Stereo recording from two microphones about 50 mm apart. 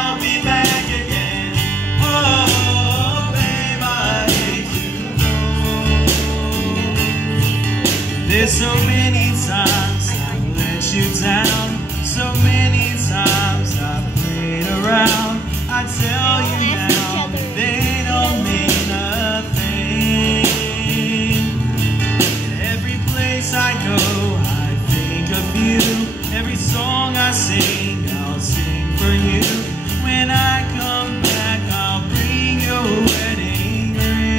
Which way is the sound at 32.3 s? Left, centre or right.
Left.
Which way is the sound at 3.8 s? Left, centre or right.
Left.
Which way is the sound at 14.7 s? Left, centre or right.
Left.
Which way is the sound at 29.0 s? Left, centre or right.
Left.